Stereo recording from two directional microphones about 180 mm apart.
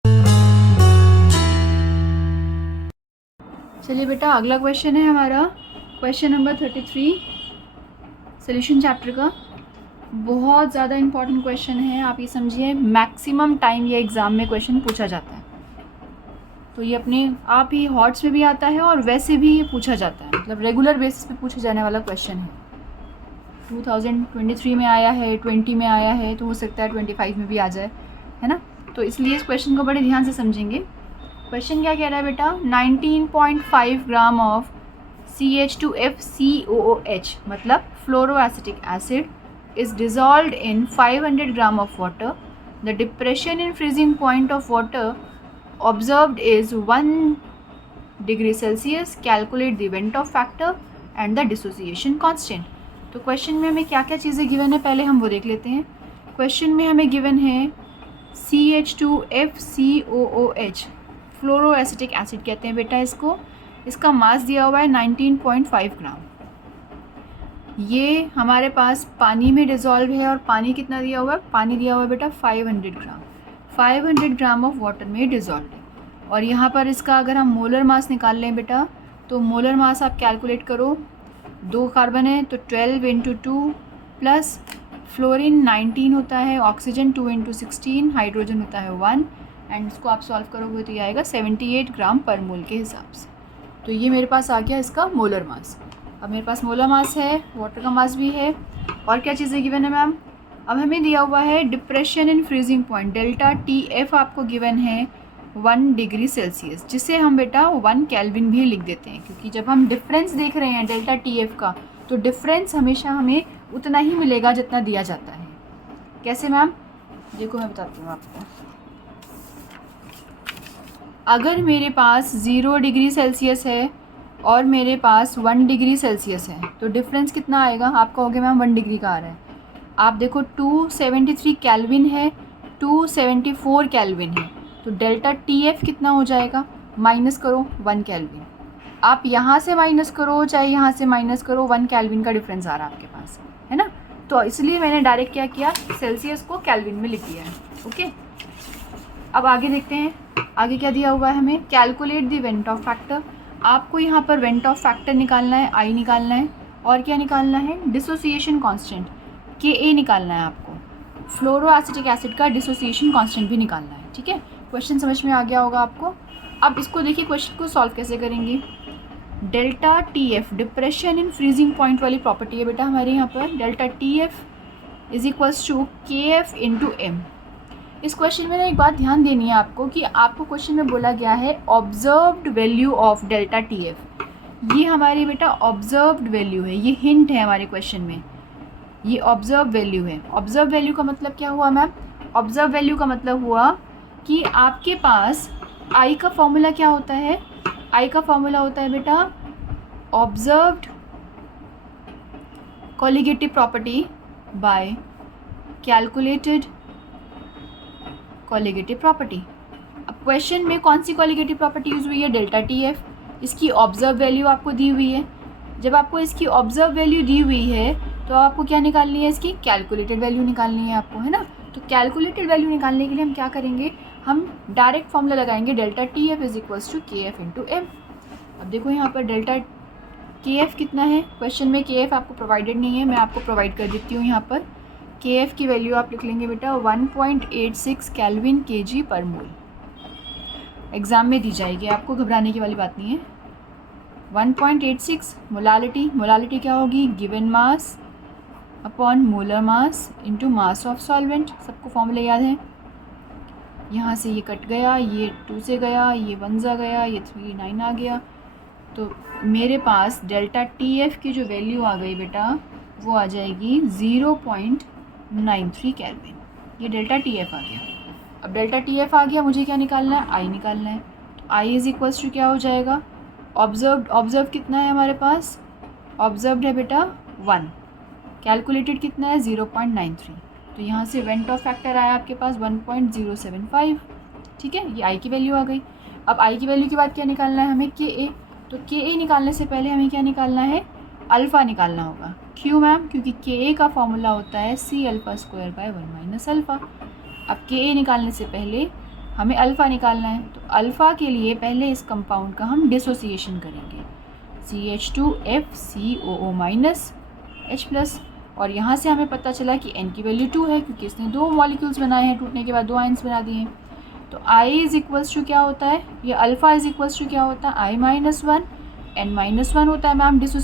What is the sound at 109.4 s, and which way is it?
A woman's voice, 25° right (ahead or behind).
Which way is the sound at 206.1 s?
40° right (ahead or behind).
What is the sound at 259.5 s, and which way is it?
A woman's voice, 40° right (ahead or behind).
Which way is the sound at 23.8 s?
35° right (ahead or behind).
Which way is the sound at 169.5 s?
40° right (ahead or behind).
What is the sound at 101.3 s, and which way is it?
A woman's voice, 35° right (ahead or behind).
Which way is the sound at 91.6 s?
40° right (ahead or behind).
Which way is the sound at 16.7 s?
30° right (ahead or behind).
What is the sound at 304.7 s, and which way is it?
A woman's voice, 30° right (ahead or behind).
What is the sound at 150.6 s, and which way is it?
A woman's voice, 15° left (ahead or behind).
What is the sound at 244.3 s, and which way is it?
A woman's voice, 35° right (ahead or behind).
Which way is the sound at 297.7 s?
35° right (ahead or behind).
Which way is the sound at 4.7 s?
45° right (ahead or behind).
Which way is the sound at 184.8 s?
40° right (ahead or behind).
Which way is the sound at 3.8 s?
20° right (ahead or behind).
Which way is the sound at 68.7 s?
45° right (ahead or behind).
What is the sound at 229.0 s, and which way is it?
A woman's voice, 35° right (ahead or behind).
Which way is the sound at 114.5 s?
20° right (ahead or behind).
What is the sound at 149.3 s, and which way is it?
Speech, 10° right (ahead or behind).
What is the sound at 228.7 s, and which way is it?
A woman's voice, 30° right (ahead or behind).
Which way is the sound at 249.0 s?
35° right (ahead or behind).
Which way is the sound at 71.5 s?
20° right (ahead or behind).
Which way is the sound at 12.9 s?
Centre (ahead or behind).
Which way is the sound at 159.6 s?
40° right (ahead or behind).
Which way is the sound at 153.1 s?
25° right (ahead or behind).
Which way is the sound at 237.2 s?
30° right (ahead or behind).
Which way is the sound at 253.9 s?
35° right (ahead or behind).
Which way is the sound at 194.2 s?
35° right (ahead or behind).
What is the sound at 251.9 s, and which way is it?
A woman's voice, 35° right (ahead or behind).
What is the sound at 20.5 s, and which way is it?
A woman's voice, 25° right (ahead or behind).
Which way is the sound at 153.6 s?
45° right (ahead or behind).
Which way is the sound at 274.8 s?
35° right (ahead or behind).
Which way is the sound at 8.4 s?
60° right (ahead or behind).